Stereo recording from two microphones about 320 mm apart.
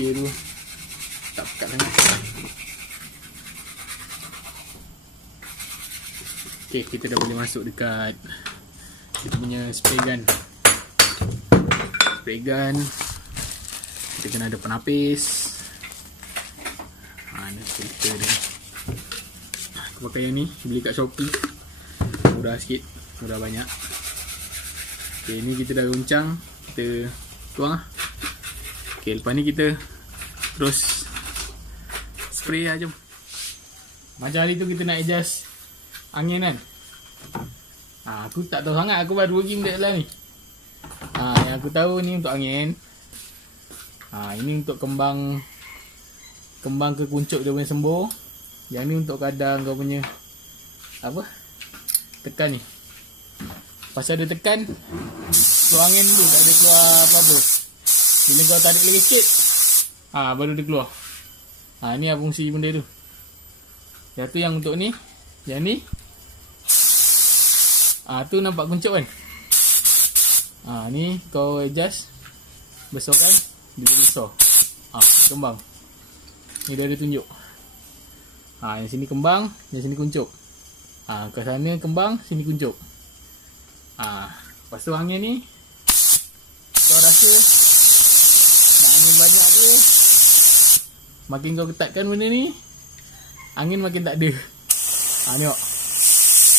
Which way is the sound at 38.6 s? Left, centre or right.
Centre.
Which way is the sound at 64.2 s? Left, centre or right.
Centre.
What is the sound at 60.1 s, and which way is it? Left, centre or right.
Speech, centre.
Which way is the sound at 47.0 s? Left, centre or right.
Right.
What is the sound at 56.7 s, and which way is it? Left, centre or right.
Speech, centre.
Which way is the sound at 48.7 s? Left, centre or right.
Centre.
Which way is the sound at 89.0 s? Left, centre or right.
Centre.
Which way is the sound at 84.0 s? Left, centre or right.
Centre.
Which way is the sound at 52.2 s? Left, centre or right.
Centre.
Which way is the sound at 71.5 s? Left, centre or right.
Centre.